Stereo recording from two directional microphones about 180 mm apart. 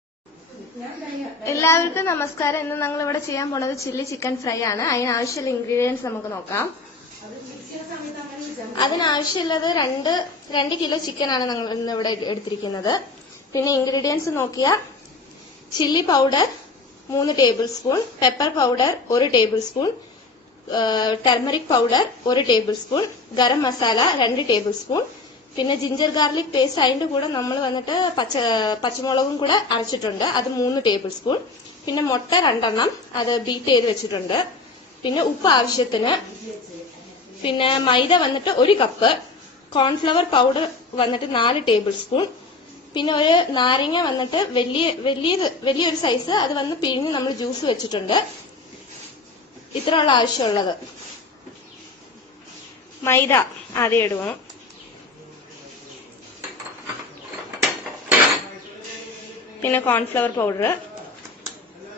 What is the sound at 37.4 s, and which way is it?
A woman's voice, 30° left (ahead or behind).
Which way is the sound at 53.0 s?
15° left (ahead or behind).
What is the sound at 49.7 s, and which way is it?
A woman's voice, 25° left (ahead or behind).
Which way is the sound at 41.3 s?
25° left (ahead or behind).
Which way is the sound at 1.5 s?
15° left (ahead or behind).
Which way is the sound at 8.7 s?
25° left (ahead or behind).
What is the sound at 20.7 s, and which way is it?
A woman's voice, 25° left (ahead or behind).